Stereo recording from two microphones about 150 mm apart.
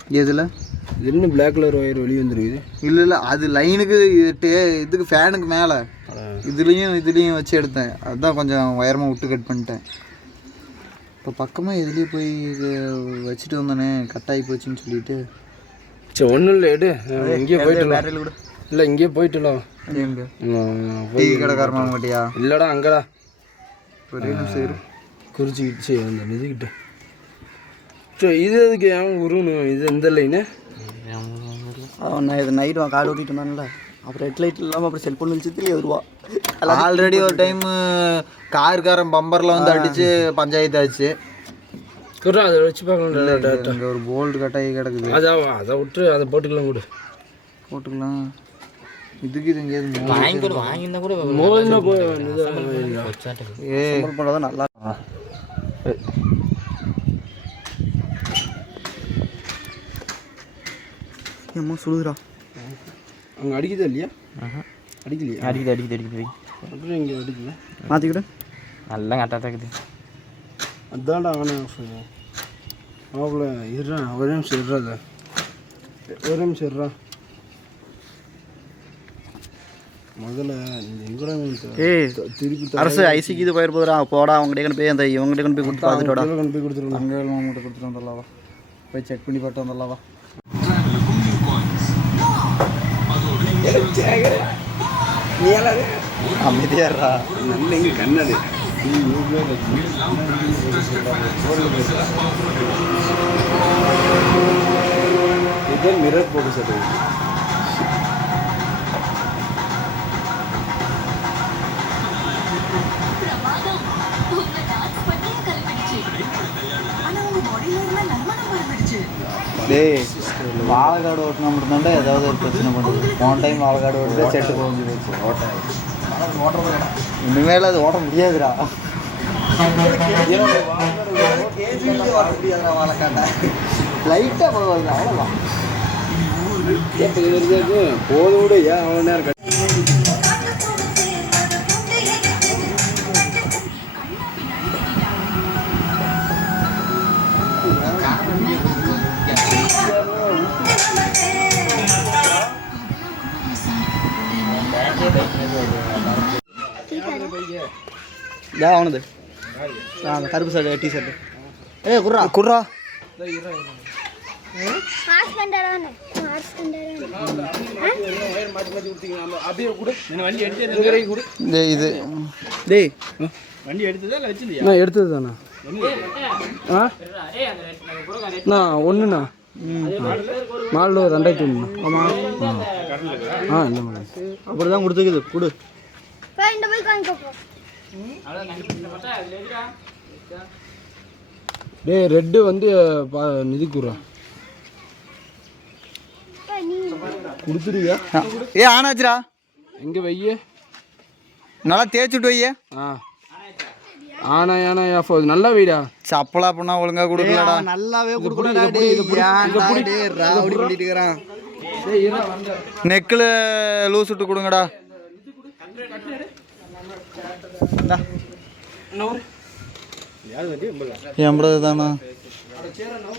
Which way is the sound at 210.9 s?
90° right.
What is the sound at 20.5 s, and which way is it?
Speech, 90° left.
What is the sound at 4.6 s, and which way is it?
Speech, 35° right (ahead or behind).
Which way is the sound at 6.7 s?
40° right (ahead or behind).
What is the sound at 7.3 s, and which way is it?
Speech, 25° right (ahead or behind).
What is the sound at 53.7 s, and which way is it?
Speech, 10° left (ahead or behind).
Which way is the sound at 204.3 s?
40° left (ahead or behind).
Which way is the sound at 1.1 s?
35° left (ahead or behind).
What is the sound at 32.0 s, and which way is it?
Speech, 35° left (ahead or behind).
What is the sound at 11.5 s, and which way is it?
Speech, 25° right (ahead or behind).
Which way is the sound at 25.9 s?
90° left.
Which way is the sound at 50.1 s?
50° left (ahead or behind).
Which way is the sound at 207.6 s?
65° right (ahead or behind).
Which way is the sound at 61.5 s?
20° left (ahead or behind).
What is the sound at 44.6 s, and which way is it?
Speech, 10° left (ahead or behind).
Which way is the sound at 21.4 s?
25° right (ahead or behind).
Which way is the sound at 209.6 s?
70° right (ahead or behind).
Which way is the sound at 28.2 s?
90° left.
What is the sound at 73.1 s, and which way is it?
Speech, 10° left (ahead or behind).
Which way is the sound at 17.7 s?
15° left (ahead or behind).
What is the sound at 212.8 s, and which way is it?
Speech, 10° right (ahead or behind).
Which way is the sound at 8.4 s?
45° right (ahead or behind).